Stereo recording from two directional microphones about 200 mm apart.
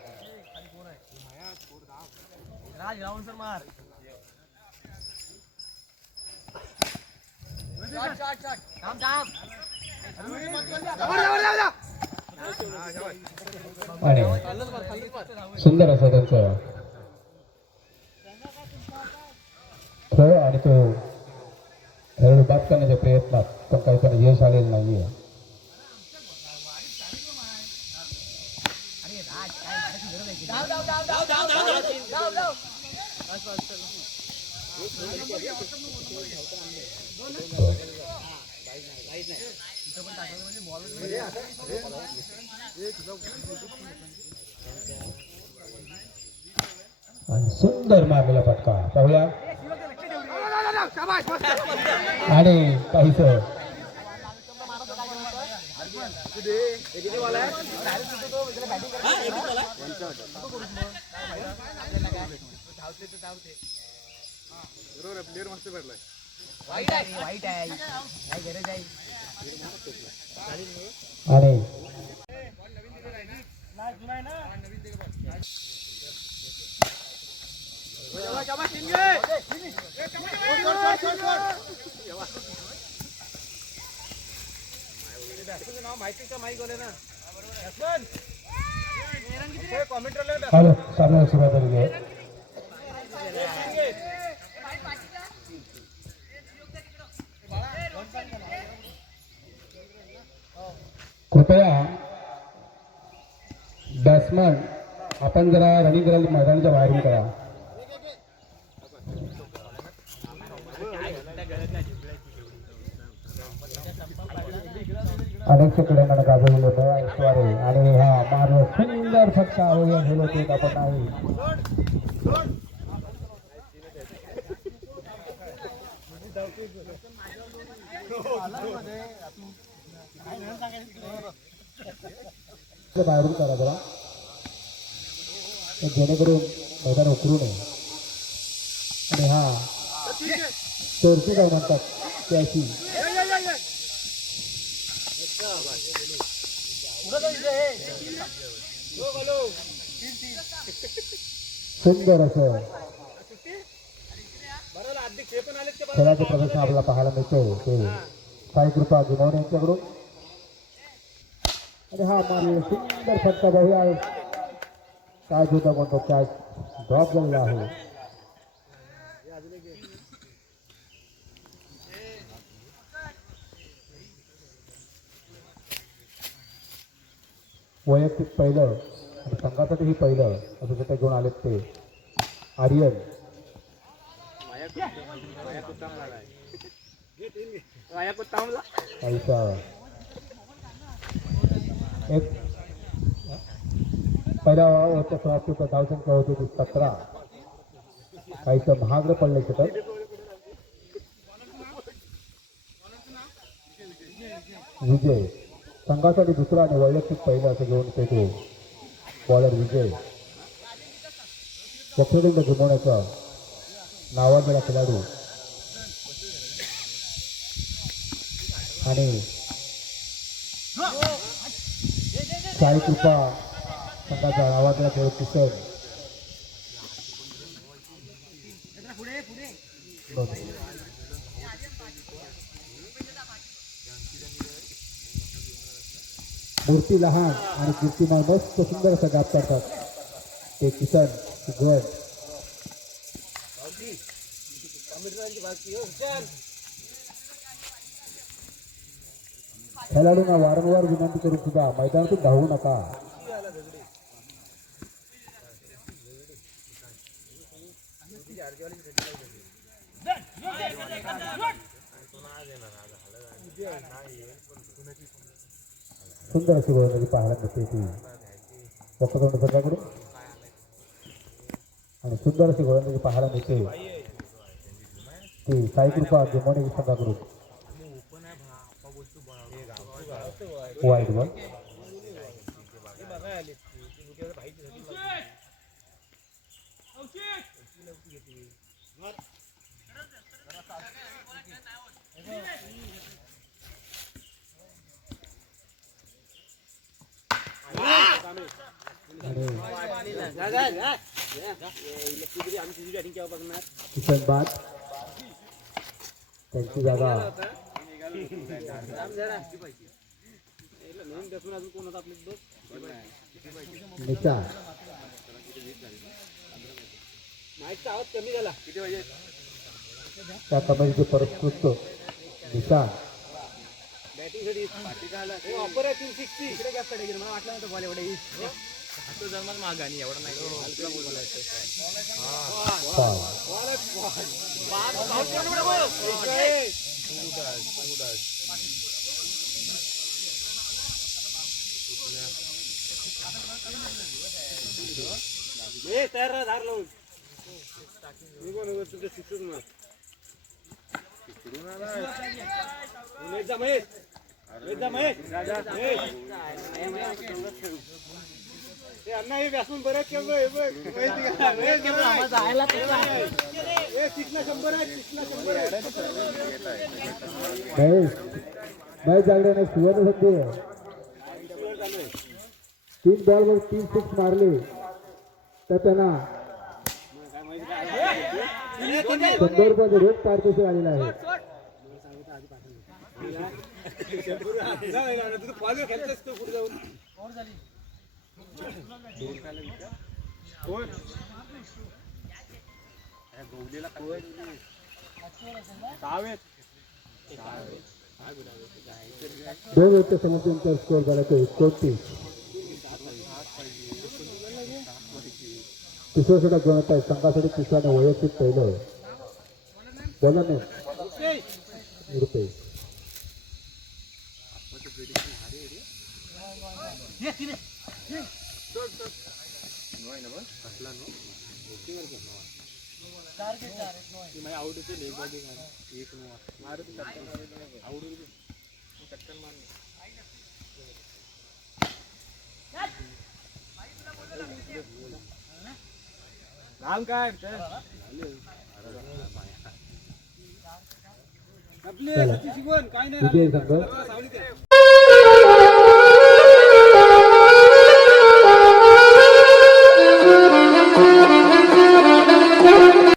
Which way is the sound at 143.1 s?
15° right (ahead or behind).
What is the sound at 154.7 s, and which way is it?
Snake, 25° right (ahead or behind).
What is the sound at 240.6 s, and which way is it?
Speech, 50° right (ahead or behind).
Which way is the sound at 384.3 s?
30° right (ahead or behind).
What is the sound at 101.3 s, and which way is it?
A man's voice, 55° right (ahead or behind).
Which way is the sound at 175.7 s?
45° right (ahead or behind).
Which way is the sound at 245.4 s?
30° right (ahead or behind).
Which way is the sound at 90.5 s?
55° right (ahead or behind).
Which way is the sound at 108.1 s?
30° right (ahead or behind).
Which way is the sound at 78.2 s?
25° right (ahead or behind).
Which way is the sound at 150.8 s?
45° left (ahead or behind).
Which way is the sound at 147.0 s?
5° left (ahead or behind).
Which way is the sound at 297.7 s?
40° right (ahead or behind).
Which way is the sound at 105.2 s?
50° right (ahead or behind).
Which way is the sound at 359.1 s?
35° right (ahead or behind).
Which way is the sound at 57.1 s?
25° right (ahead or behind).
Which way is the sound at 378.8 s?
40° right (ahead or behind).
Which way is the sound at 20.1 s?
50° right (ahead or behind).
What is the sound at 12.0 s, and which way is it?
Clip-clop, 10° right (ahead or behind).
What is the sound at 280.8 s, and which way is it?
Speech, 45° right (ahead or behind).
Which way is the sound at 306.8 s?
35° right (ahead or behind).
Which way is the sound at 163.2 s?
55° right (ahead or behind).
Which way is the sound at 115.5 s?
50° right (ahead or behind).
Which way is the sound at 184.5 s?
20° right (ahead or behind).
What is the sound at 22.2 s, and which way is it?
Sizzle, 55° right (ahead or behind).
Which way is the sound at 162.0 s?
45° right (ahead or behind).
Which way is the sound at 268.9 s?
55° right (ahead or behind).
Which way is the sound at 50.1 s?
10° right (ahead or behind).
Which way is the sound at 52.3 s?
60° right (ahead or behind).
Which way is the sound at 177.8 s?
55° right (ahead or behind).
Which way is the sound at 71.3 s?
55° right (ahead or behind).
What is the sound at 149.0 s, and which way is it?
Speech, 30° right (ahead or behind).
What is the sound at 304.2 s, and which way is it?
Speech, 45° right (ahead or behind).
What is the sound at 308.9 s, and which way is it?
Speech, 25° right (ahead or behind).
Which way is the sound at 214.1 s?
55° right (ahead or behind).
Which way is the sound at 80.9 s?
25° right (ahead or behind).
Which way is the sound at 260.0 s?
5° left (ahead or behind).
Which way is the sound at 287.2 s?
55° left (ahead or behind).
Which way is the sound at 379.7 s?
55° right (ahead or behind).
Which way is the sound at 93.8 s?
30° right (ahead or behind).